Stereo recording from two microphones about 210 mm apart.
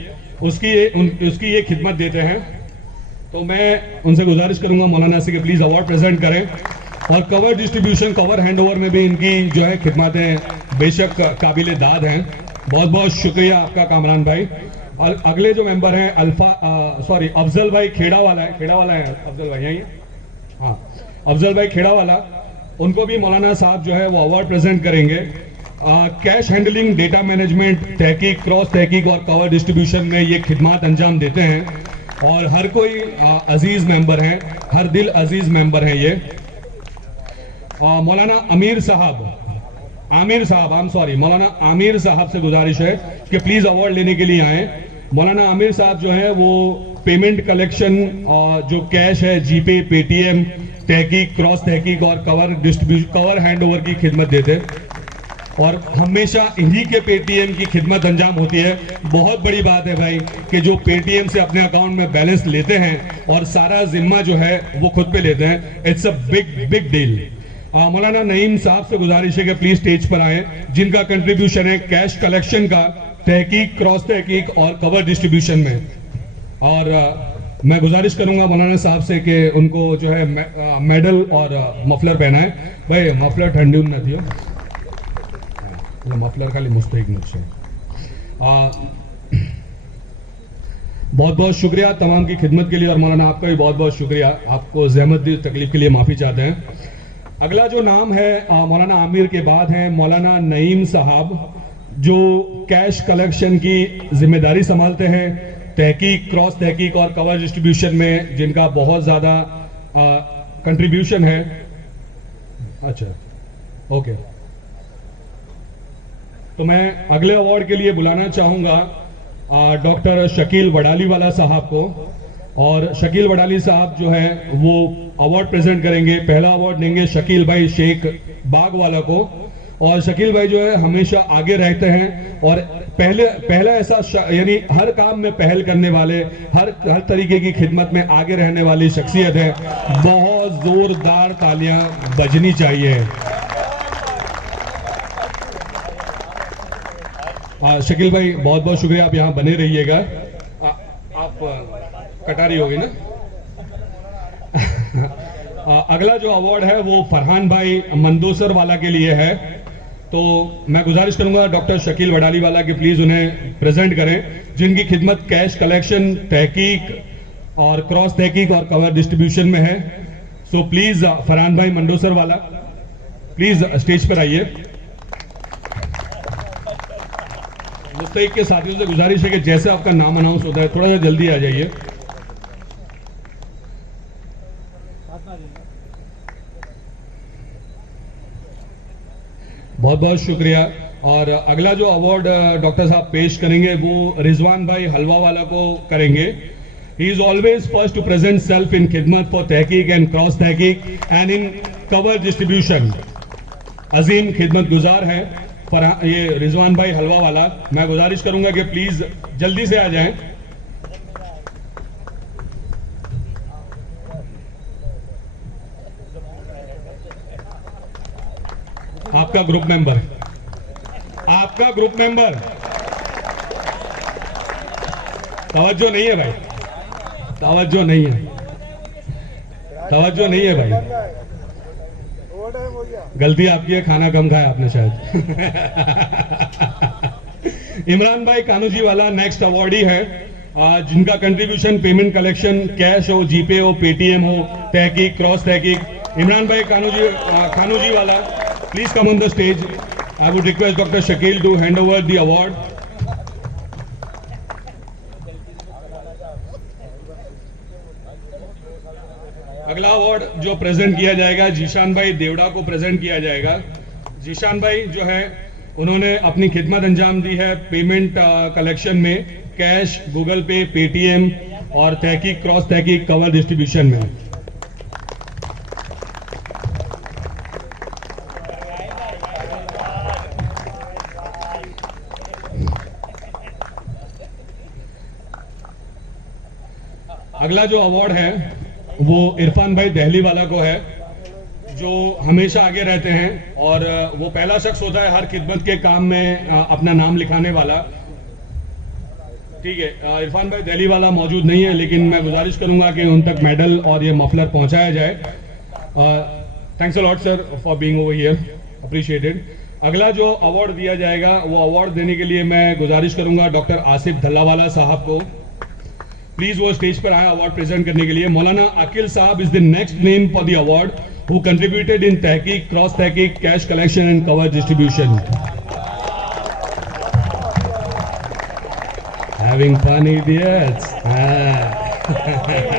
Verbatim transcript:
उसकी उन, उसकी ये खिदमत देते हैं। तो मैं उनसे गुजारिश करूंगा मौलाना से कि प्लीज अवार्ड प्रेजेंट करें और कवर डिस्ट्रीब्यूशन, कवर हैंडओवर में भी इनकी जो है खिदमतें बेशक काबिले दाद हैं। बहुत बहुत शुक्रिया आपका कामरान भाई। और अगले जो मेंबर हैं अल्फा सॉरी अफजल भाई खेड़ा वाला है, खेड़ा वाला है अफजल भाई यहीं, हाँ अफजल भाई खेड़ा वाला, उनको भी मौलाना साहब जो है वो अवार्ड प्रेजेंट करेंगे। कैश हैंडलिंग, डेटा मैनेजमेंट, तहकीक, क्रॉस तहकीक और कवर डिस्ट्रीब्यूशन में ये खिदमत अंजाम देते हैं और हर कोई आ, अजीज मेंबर हैं, हर दिल अजीज मेंबर हैं ये। मौलाना अमीर साहब, आमिर साहब, आई एम सॉरी, मौलाना आमिर साहब से गुजारिश है कि प्लीज अवार्ड लेने के लिए आए। मौलाना आमिर साहब जो है वो पेमेंट कलेक्शन, जो कैश है, जीपे, पेटीएम, तहकीक, क्रॉस तहकीक और कवर डिस्ट्रीब्यूशन, कवर हैंडओवर की खिदमत देते और हमेशा इन्हीं के पेटीएम की खिदमत अंजाम होती है। बहुत बड़ी बात है भाई कि जो पेटीएम से अपने अकाउंट में बैलेंस लेते हैं और सारा जिम्मा जो है वो खुद पे लेते हैं। It's a big big deal. मौलाना नईम साहब से गुजारिश है कि प्लीज स्टेज पर आए, जिनका कंट्रीब्यूशन है कैश कलेक्शन का, तहकीक, क्रॉस तहकीक और कवर डिस्ट्रीब्यूशन में। और आ, मैं गुजारिश करूंगा मौलाना साहब से कि उनको जो है मे, आ, मेडल और मफलर पहनाए। भाई मफलर ठंडी न थी, मफलर खाली मुस्तहिक नुस्खे। बहुत बहुत शुक्रिया तमाम की खिदमत के लिए और मौलाना आपका भी बहुत बहुत शुक्रिया, आपको जहमत दी, तकलीफ के लिए माफ़ी चाहते हैं। अगला जो नाम है मौलाना आमिर के बाद है मौलाना नईम साहब, जो कैश कलेक्शन की जिम्मेदारी संभालते हैं, तहकीक, क्रॉस तहकीक और कवर डिस्ट्रीब्यूशन में जिनका बहुत ज़्यादा कंट्रीब्यूशन है। अच्छा ओके, तो मैं अगले अवार्ड के लिए बुलाना चाहूँगा डॉक्टर शकील वडाली वाला साहब को। और शकील वडाली साहब जो है वो अवार्ड प्रेजेंट करेंगे। पहला अवार्ड देंगे शकील भाई शेख बाग वाला को। और शकील भाई जो है हमेशा आगे रहते हैं और पहले पहला ऐसा यानी हर काम में पहल करने वाले, हर हर तरीके की खिदमत में आगे रहने वाली शख्सियत है। बहुत जोरदार तालियां बजनी चाहिए। आ, शकील भाई बहुत बहुत शुक्रिया, आप यहाँ बने रहिएगा। आप कटारी होगी ना। आ, अगला जो अवार्ड है वो फरहान भाई मंदोसर वाला के लिए है। तो मैं गुजारिश करूंगा डॉक्टर शकील वडाली वाला कि प्लीज उन्हें प्रेजेंट करें, जिनकी खिदमत कैश कलेक्शन, तहकीक और क्रॉस तहकीक और कवर डिस्ट्रीब्यूशन में है। सो प्लीज फरहान भाई मंदोसर वाला प्लीज स्टेज पर आइए। मुस्तहिक के साथियों से गुजारिश है कि जैसे आपका नाम अनाउंस होता है थोड़ा सा जल्दी आ जाइए। बहुत बहुत शुक्रिया। और अगला जो अवार्ड डॉक्टर साहब पेश करेंगे वो रिजवान भाई हलवा वाला को करेंगे। He is always first to present self in khidmat for tahqiq and cross tahqiq and in cover distribution. अजीम खिदमत गुजार है पर ये रिजवान भाई हलवा वाला। मैं गुजारिश करूंगा कि प्लीज जल्दी से आ जाएं। आपका ग्रुप मेंबर आपका ग्रुप मेंबर तवज्जो नहीं है भाई, तवज्जो नहीं है, तवज्जो नहीं है भाई। गलती आपकी है, खाना कम खाया आपने शायद। इमरान भाई कानूजी वाला नेक्स्ट अवार्डी है, जिनका कंट्रीब्यूशन पेमेंट कलेक्शन कैश हो, जीपे हो, पेटीएम हो, तहकीक क्रॉस तहकीक। इमरान भाई कानूजी कानूजी वाला please come on the stage. I would request Doctor Shakil to hand over the award. अगला अवार्ड जो प्रेजेंट किया जाएगा जीशान भाई देवड़ा को प्रेजेंट किया जाएगा। जीशान भाई जो है उन्होंने अपनी खिदमत अंजाम दी है पेमेंट कलेक्शन में, कैश, गूगल पे, पेटीएम और तहकीक क्रॉस तहकीक कवर डिस्ट्रीब्यूशन में। अगला जो अवार्ड है वो इरफान भाई दहली वाला को है, जो हमेशा आगे रहते हैं और वो पहला शख्स होता है हर खिदमत के काम में अपना नाम लिखाने वाला। ठीक है, इरफान भाई दहली वाला मौजूद नहीं है, लेकिन मैं गुजारिश करूंगा कि उन तक मेडल और ये मफलर पहुंचाया जाए। Thanks a lot sir for being over here, appreciated. अगला जो अवार्ड दिया जाएगा वो अवार्ड देने के लिए मैं गुजारिश करूंगा डॉक्टर आसिफ धल्लावाला साहब को। प्लीज वो स्टेज पर आया अवार्ड प्रेजेंट करने के लिए। मौलाना अकील साहब is the next name for the award who contributed इन तहकीक क्रॉस तहकीक cash collection and cover distribution. Having fun idiots.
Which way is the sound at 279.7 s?
25° right (ahead or behind).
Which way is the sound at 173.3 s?
40° right (ahead or behind).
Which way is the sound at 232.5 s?
20° right (ahead or behind).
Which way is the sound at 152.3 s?
40° right (ahead or behind).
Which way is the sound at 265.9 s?
40° right (ahead or behind).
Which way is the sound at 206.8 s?
40° right (ahead or behind).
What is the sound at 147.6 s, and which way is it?
A man's voice, 40° right (ahead or behind).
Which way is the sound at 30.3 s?
40° right (ahead or behind).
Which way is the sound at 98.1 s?
40° right (ahead or behind).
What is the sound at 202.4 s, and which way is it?
A man's voice, 40° left (ahead or behind).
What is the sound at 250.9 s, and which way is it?
Speech, 40° left (ahead or behind).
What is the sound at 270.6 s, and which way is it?
Speech, 40° right (ahead or behind).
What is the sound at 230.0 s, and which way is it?
A man's voice, 40° right (ahead or behind).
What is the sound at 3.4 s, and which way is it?
A man's voice, 40° right (ahead or behind).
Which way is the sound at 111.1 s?
45° right (ahead or behind).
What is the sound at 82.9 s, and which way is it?
A man's voice, 40° right (ahead or behind).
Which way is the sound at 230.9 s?
15° right (ahead or behind).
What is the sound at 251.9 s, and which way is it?
A man's voice, 40° right (ahead or behind).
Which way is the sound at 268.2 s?
40° left (ahead or behind).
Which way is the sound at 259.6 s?
45° left (ahead or behind).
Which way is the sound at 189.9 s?
40° right (ahead or behind).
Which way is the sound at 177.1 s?
25° right (ahead or behind).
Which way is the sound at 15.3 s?
40° right (ahead or behind).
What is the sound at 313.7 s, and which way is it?
A man's voice, 45° left (ahead or behind).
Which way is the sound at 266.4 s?
40° right (ahead or behind).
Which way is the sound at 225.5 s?
40° right (ahead or behind).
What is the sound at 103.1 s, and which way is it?
Mantra, 40° right (ahead or behind).